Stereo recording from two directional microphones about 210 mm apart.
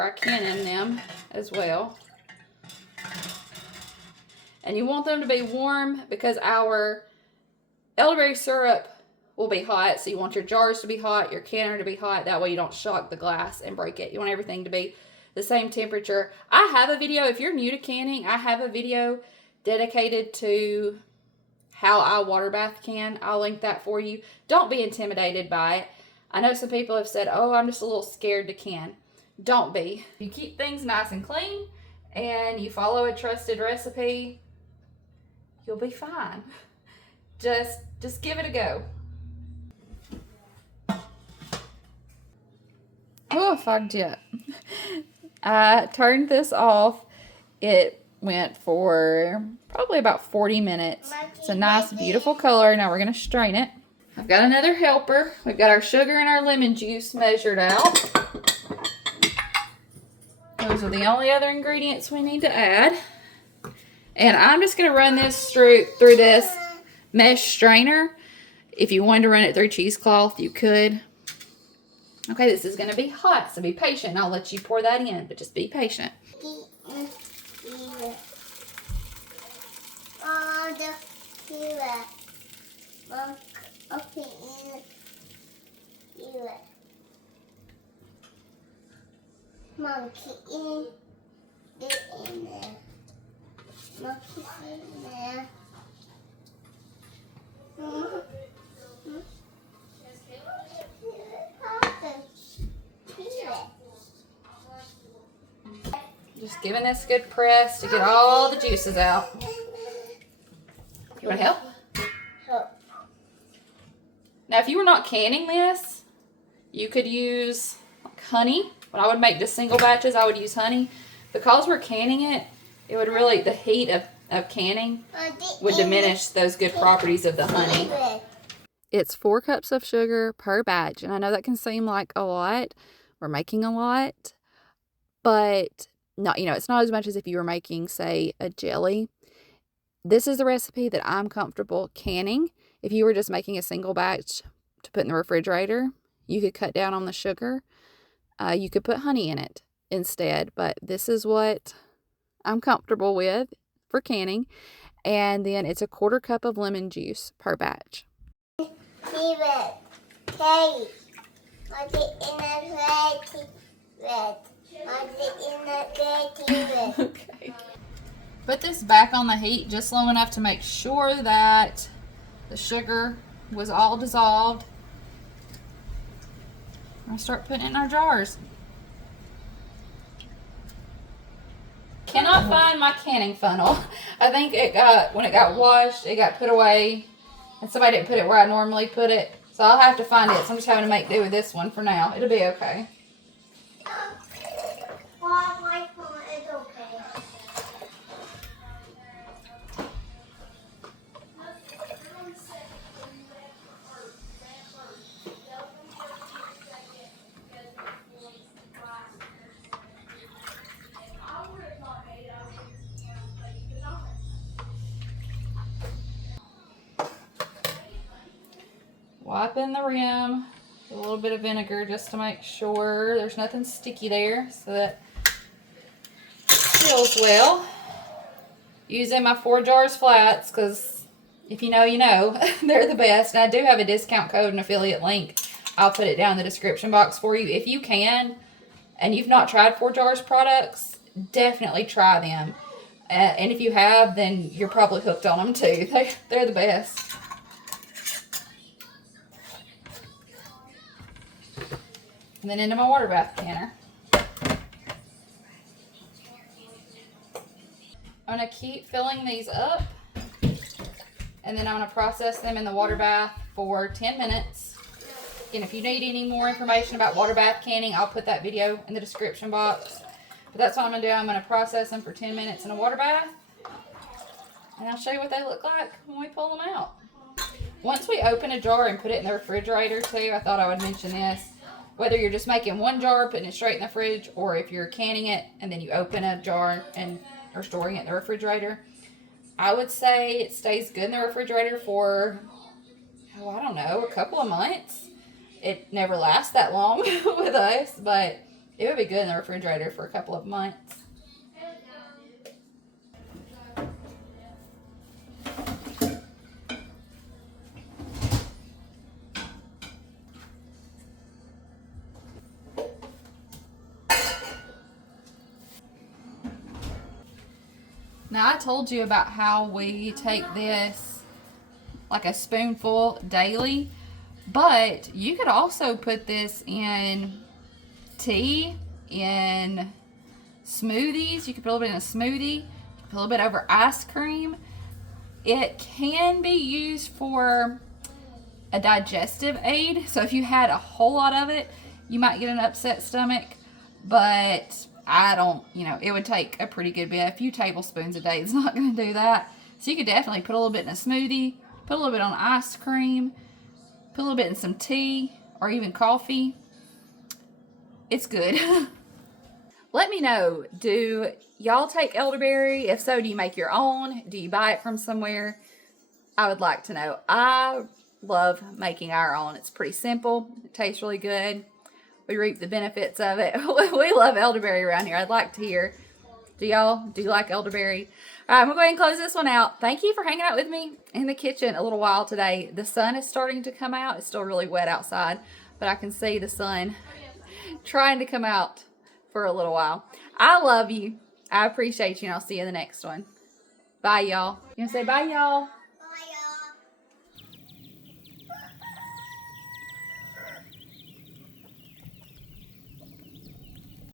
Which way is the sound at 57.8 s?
5° right (ahead or behind).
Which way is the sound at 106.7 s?
20° left (ahead or behind).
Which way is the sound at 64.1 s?
50° left (ahead or behind).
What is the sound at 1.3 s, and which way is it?
Speech, 25° left (ahead or behind).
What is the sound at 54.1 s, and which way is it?
Speech, 50° left (ahead or behind).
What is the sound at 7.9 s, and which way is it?
Speech, 25° left (ahead or behind).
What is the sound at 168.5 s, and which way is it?
A woman's voice, 20° left (ahead or behind).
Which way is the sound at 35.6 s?
10° left (ahead or behind).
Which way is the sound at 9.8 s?
25° left (ahead or behind).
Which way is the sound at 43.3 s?
15° right (ahead or behind).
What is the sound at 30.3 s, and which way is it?
Speech, 10° left (ahead or behind).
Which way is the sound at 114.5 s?
30° left (ahead or behind).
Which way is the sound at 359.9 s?
5° right (ahead or behind).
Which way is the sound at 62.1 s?
45° left (ahead or behind).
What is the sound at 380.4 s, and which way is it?
A woman's voice, 5° right (ahead or behind).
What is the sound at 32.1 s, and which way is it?
Speech, 10° left (ahead or behind).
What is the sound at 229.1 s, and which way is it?
A woman's voice, 35° right (ahead or behind).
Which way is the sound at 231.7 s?
35° right (ahead or behind).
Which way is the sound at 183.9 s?
35° right (ahead or behind).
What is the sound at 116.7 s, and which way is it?
A woman's voice, 25° left (ahead or behind).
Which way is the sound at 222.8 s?
25° right (ahead or behind).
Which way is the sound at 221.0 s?
25° right (ahead or behind).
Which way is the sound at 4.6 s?
25° left (ahead or behind).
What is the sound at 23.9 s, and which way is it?
Speech, 25° left (ahead or behind).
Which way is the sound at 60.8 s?
Centre (ahead or behind).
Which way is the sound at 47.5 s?
10° right (ahead or behind).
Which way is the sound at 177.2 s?
15° left (ahead or behind).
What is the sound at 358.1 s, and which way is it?
A woman's voice, 40° right (ahead or behind).